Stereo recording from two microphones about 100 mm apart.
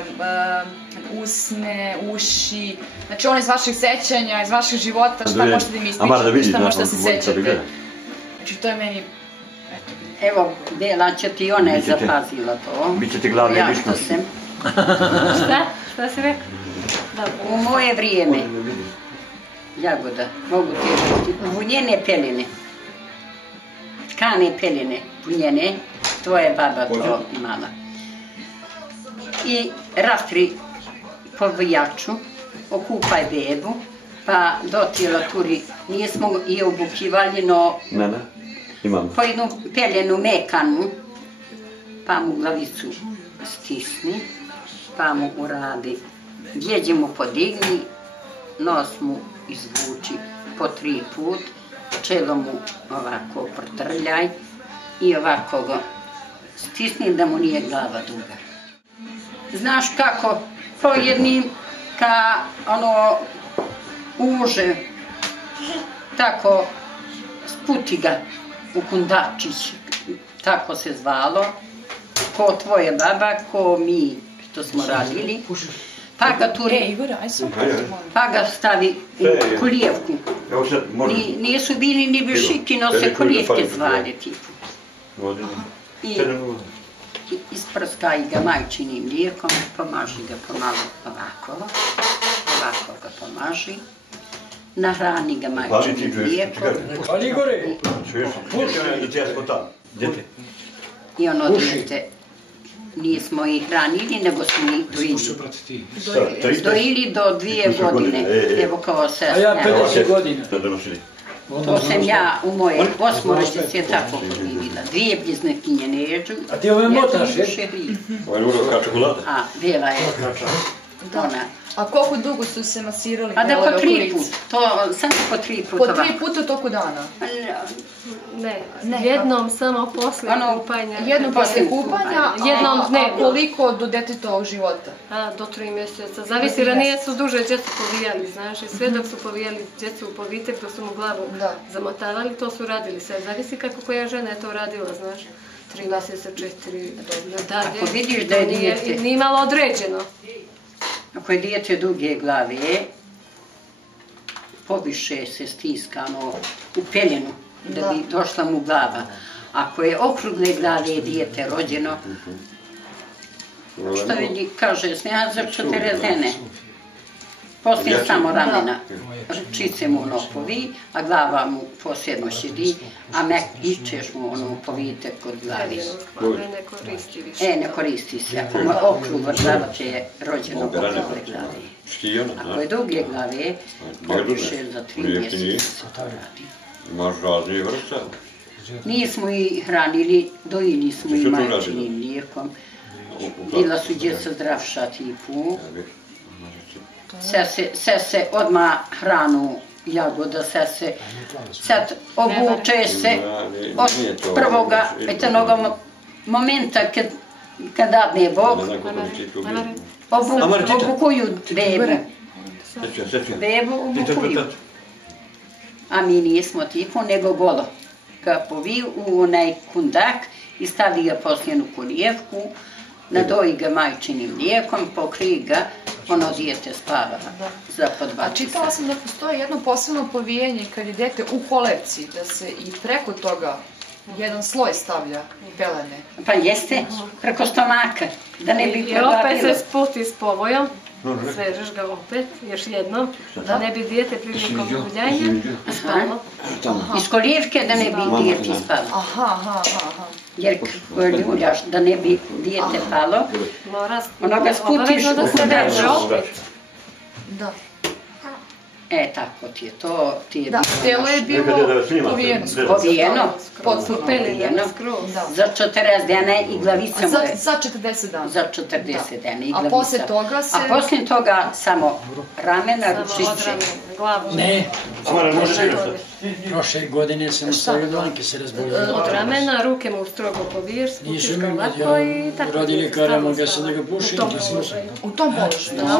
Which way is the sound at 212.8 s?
65° left (ahead or behind).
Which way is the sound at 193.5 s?
10° left (ahead or behind).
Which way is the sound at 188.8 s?
5° left (ahead or behind).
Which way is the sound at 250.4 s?
10° left (ahead or behind).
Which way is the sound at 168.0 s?
5° left (ahead or behind).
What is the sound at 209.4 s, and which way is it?
Speech, 60° left (ahead or behind).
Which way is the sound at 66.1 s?
5° left (ahead or behind).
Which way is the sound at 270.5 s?
10° left (ahead or behind).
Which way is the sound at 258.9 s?
5° left (ahead or behind).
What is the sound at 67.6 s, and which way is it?
A woman's voice, 5° left (ahead or behind).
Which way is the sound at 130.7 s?
10° right (ahead or behind).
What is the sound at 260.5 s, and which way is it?
Speech, 15° right (ahead or behind).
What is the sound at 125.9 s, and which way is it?
Speech, 15° right (ahead or behind).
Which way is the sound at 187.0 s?
60° left (ahead or behind).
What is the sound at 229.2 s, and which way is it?
Speech, 20° right (ahead or behind).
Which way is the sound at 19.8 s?
10° left (ahead or behind).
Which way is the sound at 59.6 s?
5° left (ahead or behind).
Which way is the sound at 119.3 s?
5° left (ahead or behind).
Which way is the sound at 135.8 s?
5° right (ahead or behind).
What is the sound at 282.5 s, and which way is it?
Speech, 60° left (ahead or behind).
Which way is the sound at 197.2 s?
5° left (ahead or behind).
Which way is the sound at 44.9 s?
Centre (ahead or behind).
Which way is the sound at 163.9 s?
10° left (ahead or behind).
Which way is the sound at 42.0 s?
5° left (ahead or behind).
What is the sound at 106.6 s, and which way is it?
A man's voice, 5° left (ahead or behind).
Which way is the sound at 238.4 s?
5° left (ahead or behind).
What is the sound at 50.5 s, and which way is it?
A woman's voice, 10° left (ahead or behind).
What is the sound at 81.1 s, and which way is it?
A woman's voice, 5° left (ahead or behind).